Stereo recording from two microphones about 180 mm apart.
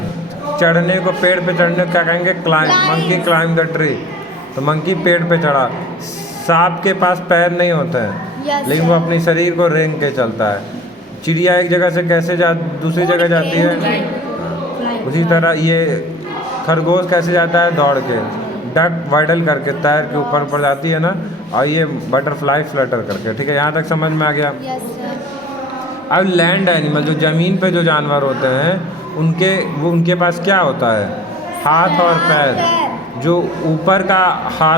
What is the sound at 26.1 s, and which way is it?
A man's voice, 20° left (ahead or behind).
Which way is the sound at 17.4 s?
20° left (ahead or behind).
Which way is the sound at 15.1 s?
20° left (ahead or behind).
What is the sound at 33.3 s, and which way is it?
A man's voice, 20° left (ahead or behind).